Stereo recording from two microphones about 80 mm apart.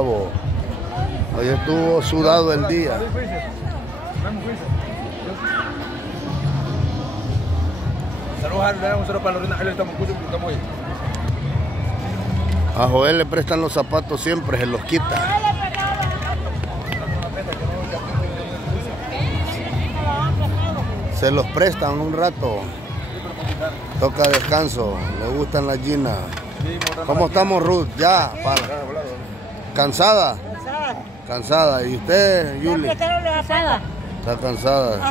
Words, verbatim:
Hoy estuvo sudado el día. A Joel le prestan los zapatos siempre, se los quita. Se los prestan un rato. Toca descanso, le gustan las ginas. ¿Cómo estamos, Ruth? Ya, para. ¿Cansada? Cansada. ¿Y usted, Yuli? Está cansada.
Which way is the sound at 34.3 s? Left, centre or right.
Right.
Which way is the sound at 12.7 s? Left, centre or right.
Centre.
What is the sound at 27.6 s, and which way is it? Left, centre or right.
Speech, right.